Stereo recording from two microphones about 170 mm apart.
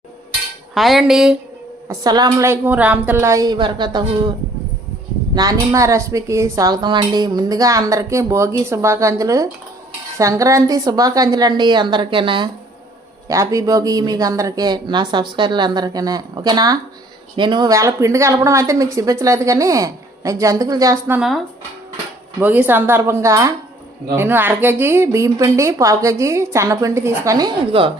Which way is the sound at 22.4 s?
10° right (ahead or behind).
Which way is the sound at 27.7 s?
30° right (ahead or behind).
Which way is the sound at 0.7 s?
Centre (ahead or behind).